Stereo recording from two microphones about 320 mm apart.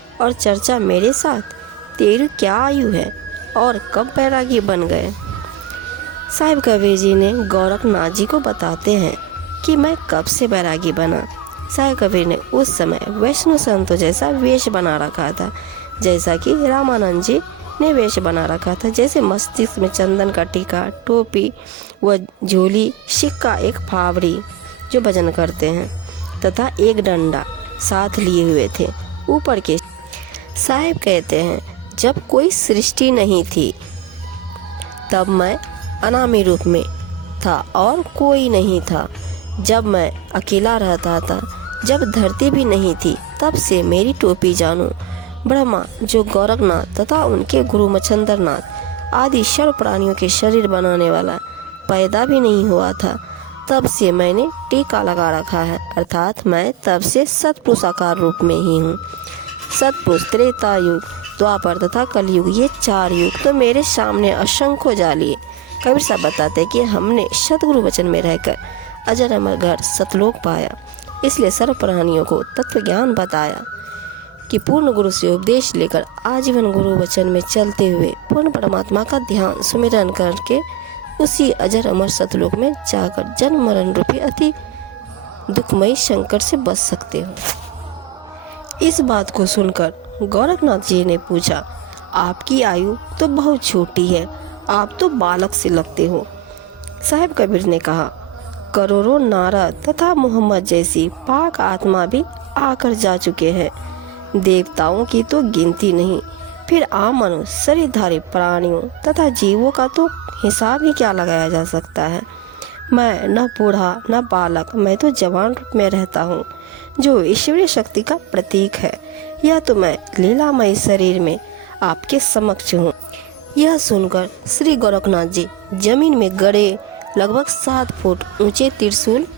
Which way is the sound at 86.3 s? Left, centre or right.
Right.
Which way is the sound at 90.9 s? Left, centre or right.
Right.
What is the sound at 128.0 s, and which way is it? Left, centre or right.
Speech, right.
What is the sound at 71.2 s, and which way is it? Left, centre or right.
Speech, right.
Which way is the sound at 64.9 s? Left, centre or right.
Right.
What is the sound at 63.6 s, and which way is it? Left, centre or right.
Speech, right.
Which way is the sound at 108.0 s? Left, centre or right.
Right.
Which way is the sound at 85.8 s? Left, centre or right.
Right.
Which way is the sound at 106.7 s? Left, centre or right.
Right.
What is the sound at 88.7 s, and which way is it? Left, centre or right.
A woman's voice, right.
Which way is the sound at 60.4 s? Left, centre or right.
Right.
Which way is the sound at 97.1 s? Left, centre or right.
Right.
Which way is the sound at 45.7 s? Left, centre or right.
Right.